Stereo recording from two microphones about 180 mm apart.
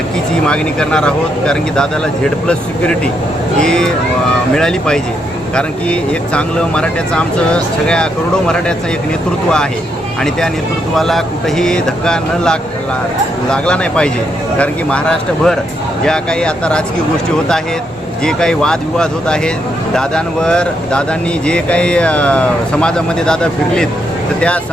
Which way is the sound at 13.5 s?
5° left (ahead or behind).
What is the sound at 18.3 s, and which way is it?
Speech, 5° left (ahead or behind).